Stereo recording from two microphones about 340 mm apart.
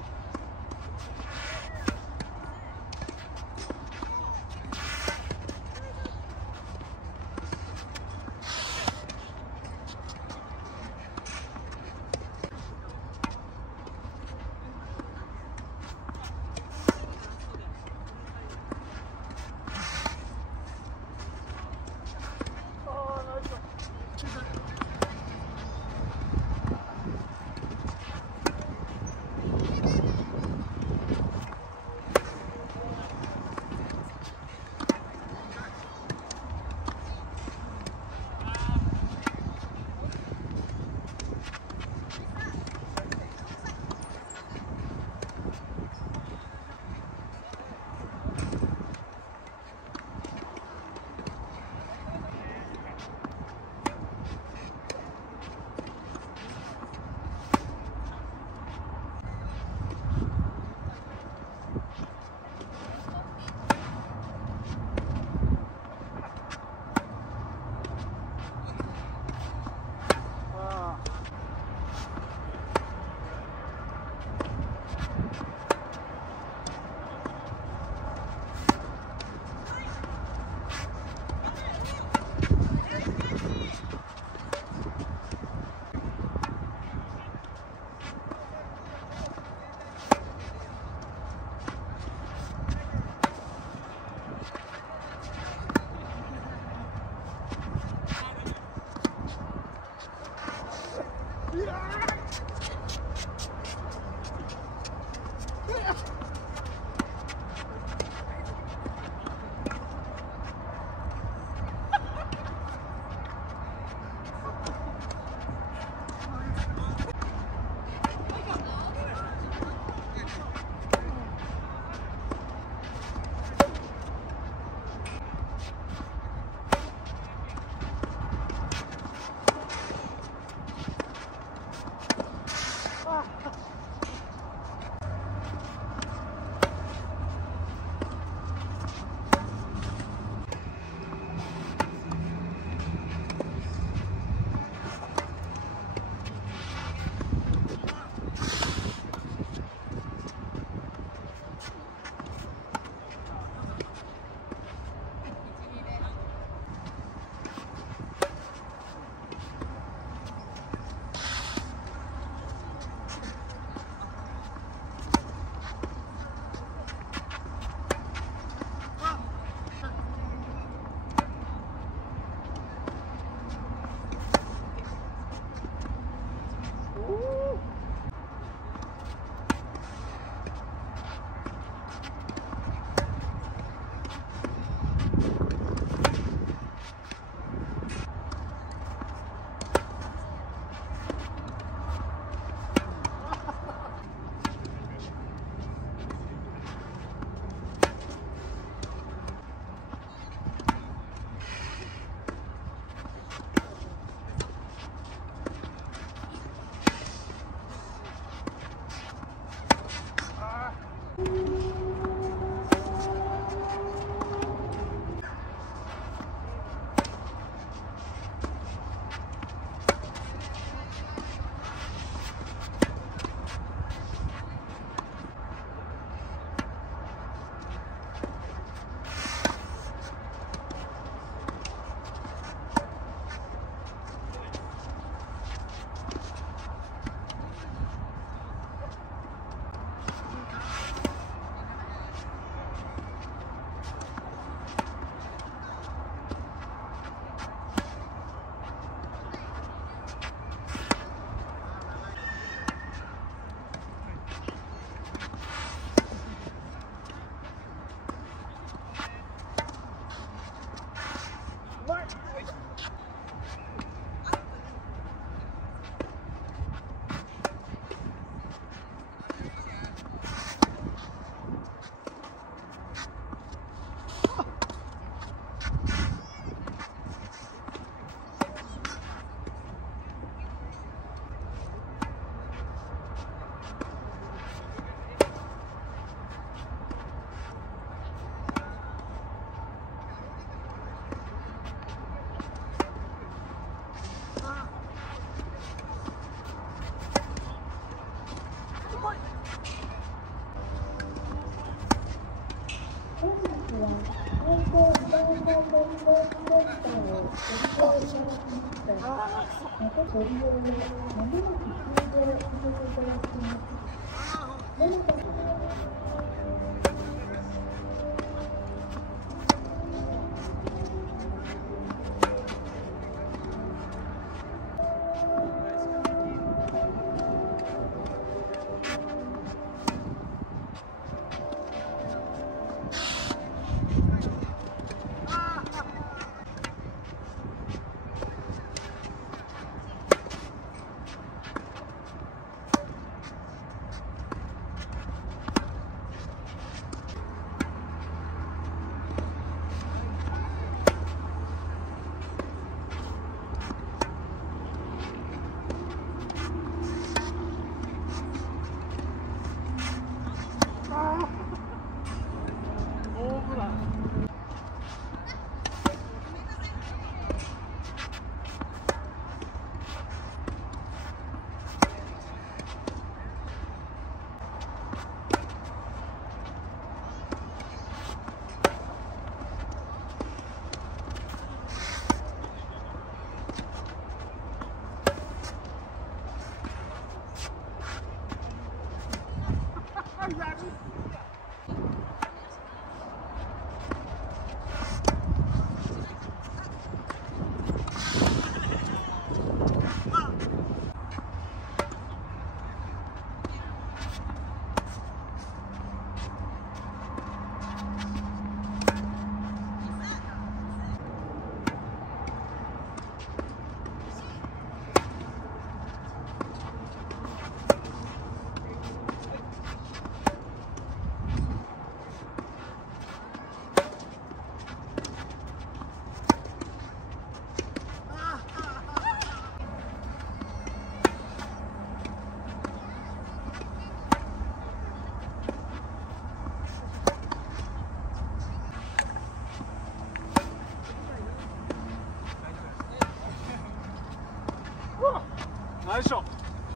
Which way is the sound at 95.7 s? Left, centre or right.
Centre.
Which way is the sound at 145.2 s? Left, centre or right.
Centre.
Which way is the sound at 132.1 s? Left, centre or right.
Centre.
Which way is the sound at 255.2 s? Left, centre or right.
Centre.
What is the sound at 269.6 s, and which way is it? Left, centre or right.
Vehicle, right.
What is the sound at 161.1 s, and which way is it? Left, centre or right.
Creak, centre.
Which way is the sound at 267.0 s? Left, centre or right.
Centre.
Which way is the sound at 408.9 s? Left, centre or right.
Centre.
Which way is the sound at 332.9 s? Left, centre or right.
Centre.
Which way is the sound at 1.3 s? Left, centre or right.
Centre.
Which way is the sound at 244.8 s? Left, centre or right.
Centre.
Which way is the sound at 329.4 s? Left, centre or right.
Centre.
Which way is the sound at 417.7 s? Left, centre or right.
Centre.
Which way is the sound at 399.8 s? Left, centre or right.
Centre.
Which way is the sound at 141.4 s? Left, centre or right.
Centre.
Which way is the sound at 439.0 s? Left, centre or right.
Left.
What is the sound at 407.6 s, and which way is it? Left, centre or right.
Vehicle, centre.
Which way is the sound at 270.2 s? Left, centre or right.
Centre.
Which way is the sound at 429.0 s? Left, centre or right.
Centre.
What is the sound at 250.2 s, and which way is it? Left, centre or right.
Vehicle, centre.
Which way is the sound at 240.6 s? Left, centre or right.
Centre.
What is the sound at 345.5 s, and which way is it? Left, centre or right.
Basketball bounce, centre.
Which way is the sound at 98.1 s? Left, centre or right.
Centre.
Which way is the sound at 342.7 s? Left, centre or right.
Centre.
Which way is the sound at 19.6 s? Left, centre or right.
Centre.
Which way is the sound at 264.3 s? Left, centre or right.
Left.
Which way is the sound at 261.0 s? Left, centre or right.
Centre.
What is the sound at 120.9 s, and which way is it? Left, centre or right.
Basketball bounce, centre.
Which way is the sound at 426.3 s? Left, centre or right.
Centre.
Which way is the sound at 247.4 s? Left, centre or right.
Centre.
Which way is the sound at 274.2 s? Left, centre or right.
Centre.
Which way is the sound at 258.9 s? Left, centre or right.
Centre.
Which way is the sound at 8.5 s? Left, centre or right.
Centre.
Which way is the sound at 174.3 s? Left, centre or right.
Centre.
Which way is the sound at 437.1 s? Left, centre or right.
Centre.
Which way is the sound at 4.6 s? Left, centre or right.
Centre.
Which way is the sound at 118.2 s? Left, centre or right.
Centre.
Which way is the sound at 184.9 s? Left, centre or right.
Centre.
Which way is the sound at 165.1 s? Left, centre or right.
Centre.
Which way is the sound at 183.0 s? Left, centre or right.
Centre.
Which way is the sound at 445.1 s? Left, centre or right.
Centre.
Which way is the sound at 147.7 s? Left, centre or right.
Centre.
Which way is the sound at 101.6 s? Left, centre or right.
Centre.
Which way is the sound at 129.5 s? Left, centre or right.
Centre.